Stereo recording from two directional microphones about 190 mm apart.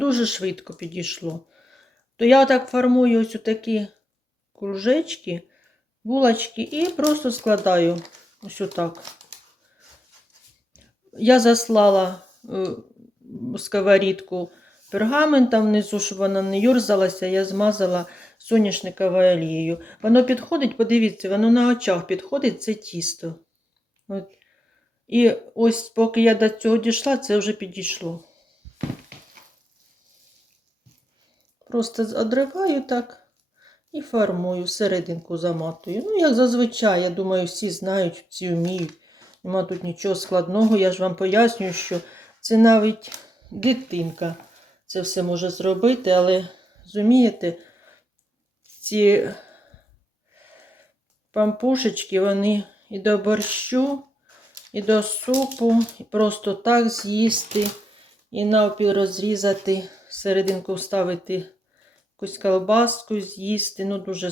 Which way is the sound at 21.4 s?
5° right (ahead or behind).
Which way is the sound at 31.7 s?
20° right (ahead or behind).